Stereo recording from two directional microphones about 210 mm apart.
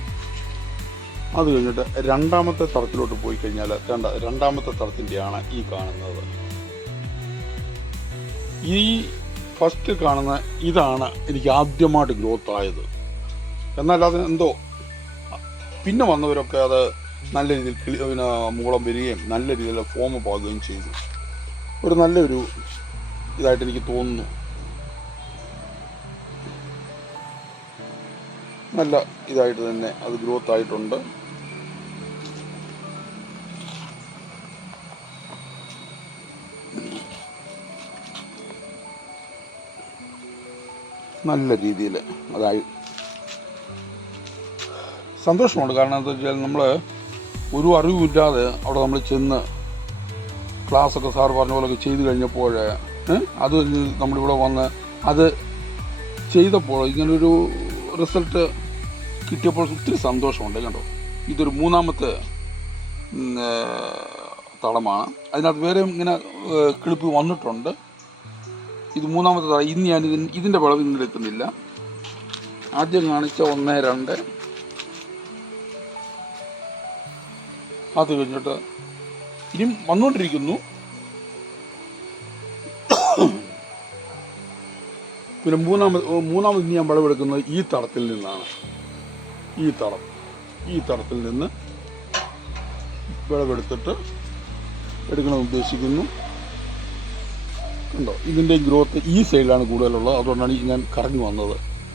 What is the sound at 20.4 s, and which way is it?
Music, 20° left (ahead or behind).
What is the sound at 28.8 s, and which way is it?
Speech, 10° left (ahead or behind).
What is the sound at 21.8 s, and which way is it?
Speech, 15° left (ahead or behind).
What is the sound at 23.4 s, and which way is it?
Speech, 10° left (ahead or behind).